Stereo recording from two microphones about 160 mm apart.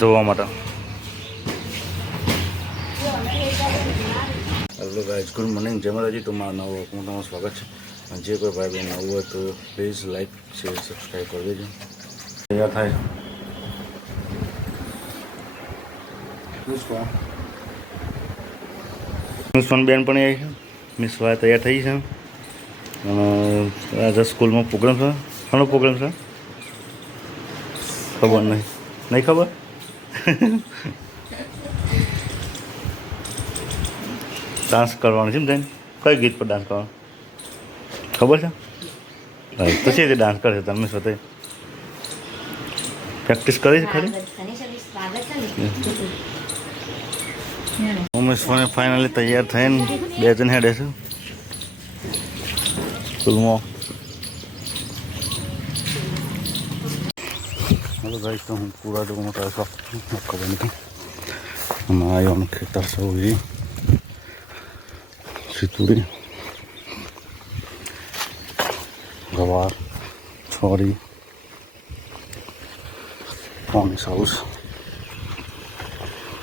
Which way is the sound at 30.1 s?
Centre (ahead or behind).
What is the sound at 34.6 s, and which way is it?
Speech, centre (ahead or behind).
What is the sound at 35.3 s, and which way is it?
Speech, 10° left (ahead or behind).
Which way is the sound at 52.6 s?
45° left (ahead or behind).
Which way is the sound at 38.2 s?
5° left (ahead or behind).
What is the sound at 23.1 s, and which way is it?
Speech, 10° right (ahead or behind).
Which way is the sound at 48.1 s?
15° right (ahead or behind).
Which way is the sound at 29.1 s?
15° left (ahead or behind).